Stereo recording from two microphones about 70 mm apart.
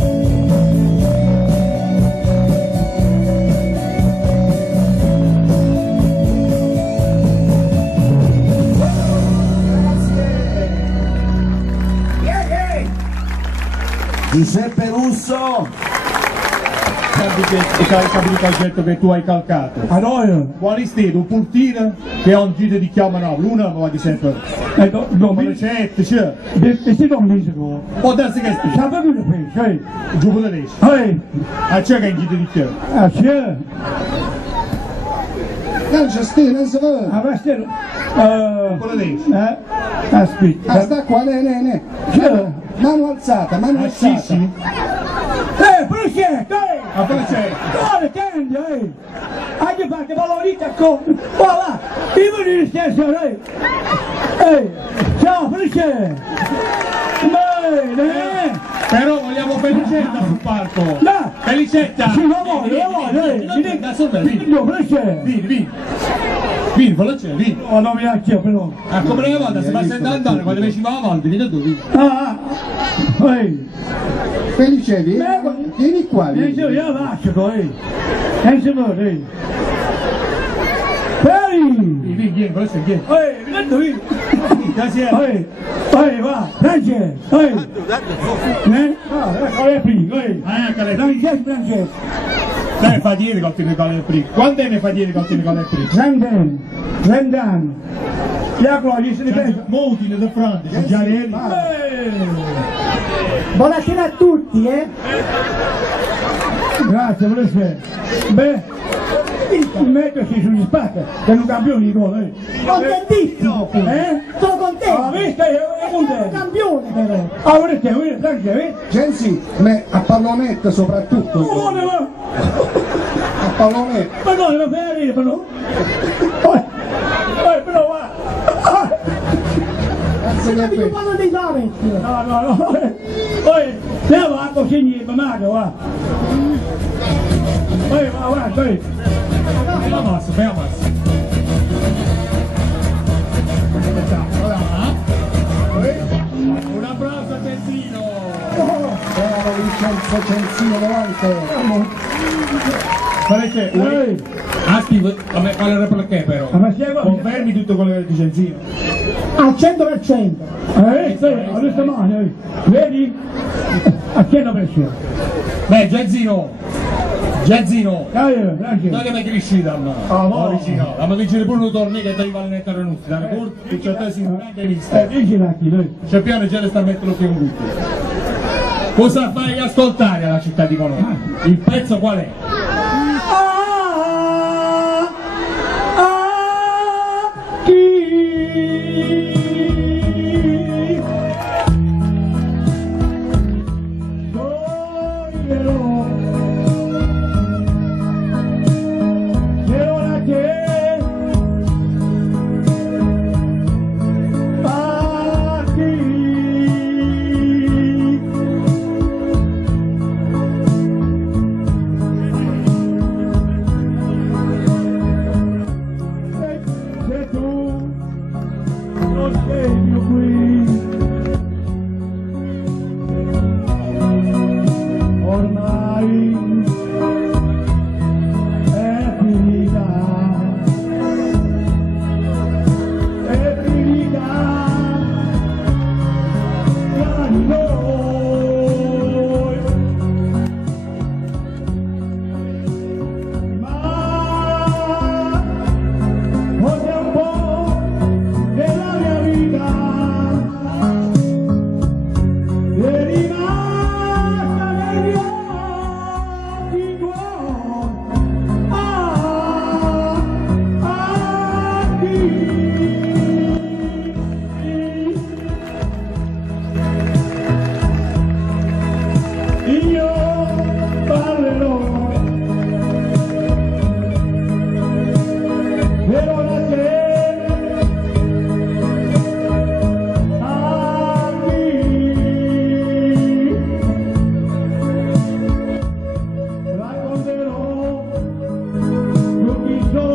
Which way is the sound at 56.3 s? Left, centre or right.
Left.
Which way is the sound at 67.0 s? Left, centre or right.
Centre.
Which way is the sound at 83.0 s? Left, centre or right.
Centre.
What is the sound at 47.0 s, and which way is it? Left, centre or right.
Speech, left.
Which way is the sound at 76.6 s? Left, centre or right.
Centre.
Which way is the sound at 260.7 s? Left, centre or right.
Centre.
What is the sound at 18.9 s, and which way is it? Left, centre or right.
A man's voice, centre.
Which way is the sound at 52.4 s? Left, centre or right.
Right.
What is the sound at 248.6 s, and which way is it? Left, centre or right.
Music, centre.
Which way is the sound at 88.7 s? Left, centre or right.
Centre.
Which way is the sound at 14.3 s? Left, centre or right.
Left.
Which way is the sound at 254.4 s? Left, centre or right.
Left.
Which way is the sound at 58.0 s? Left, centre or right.
Centre.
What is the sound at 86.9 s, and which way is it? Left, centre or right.
A man's voice, centre.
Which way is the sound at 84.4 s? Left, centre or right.
Left.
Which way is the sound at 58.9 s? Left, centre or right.
Centre.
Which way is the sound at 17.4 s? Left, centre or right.
Left.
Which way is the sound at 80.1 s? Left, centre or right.
Left.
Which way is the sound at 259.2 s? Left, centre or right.
Left.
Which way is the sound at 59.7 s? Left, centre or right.
Centre.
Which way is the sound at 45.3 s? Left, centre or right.
Centre.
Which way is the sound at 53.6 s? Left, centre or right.
Left.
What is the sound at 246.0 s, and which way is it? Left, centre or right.
Music, centre.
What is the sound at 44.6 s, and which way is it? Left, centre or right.
Chatter, left.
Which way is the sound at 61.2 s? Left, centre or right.
Centre.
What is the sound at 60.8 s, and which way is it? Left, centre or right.
Speech, left.